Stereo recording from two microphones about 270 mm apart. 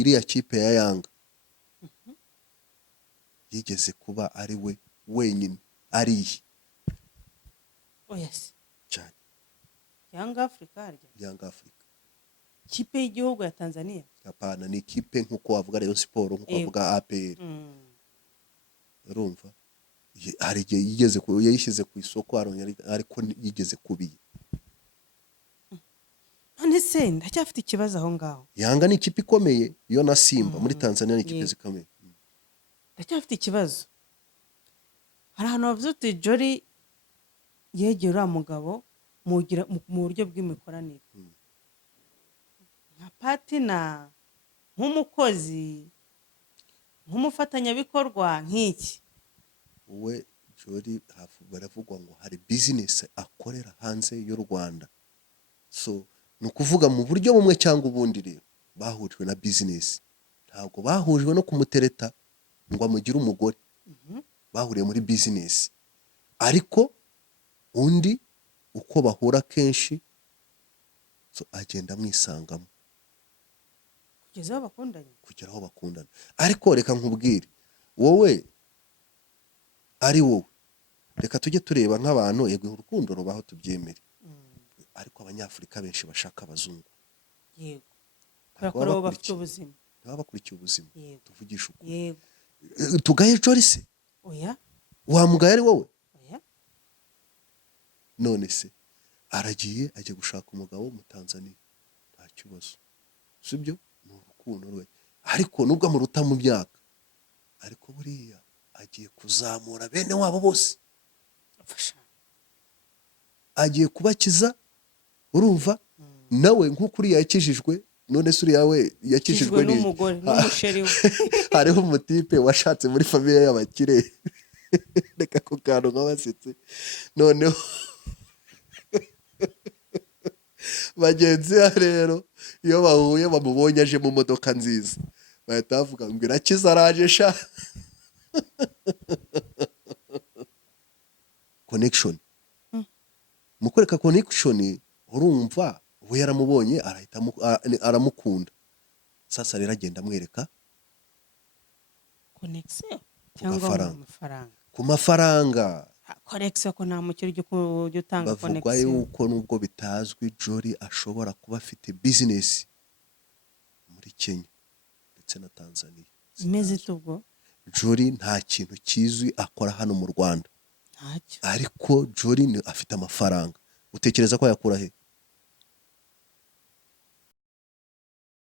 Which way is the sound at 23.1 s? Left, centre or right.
Centre.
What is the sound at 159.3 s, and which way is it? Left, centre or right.
Speech, centre.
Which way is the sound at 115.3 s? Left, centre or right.
Centre.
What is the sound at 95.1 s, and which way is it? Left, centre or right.
Speech, centre.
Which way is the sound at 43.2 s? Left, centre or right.
Centre.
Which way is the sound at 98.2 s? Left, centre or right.
Centre.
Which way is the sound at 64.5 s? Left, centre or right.
Centre.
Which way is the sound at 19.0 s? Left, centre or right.
Centre.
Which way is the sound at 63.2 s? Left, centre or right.
Left.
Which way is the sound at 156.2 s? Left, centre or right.
Centre.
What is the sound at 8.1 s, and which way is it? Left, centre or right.
Speech, centre.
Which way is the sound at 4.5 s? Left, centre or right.
Centre.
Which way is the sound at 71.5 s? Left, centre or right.
Centre.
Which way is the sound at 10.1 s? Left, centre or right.
Centre.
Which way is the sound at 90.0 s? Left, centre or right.
Centre.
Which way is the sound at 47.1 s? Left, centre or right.
Centre.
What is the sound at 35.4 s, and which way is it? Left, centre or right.
Speech, centre.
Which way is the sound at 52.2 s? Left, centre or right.
Centre.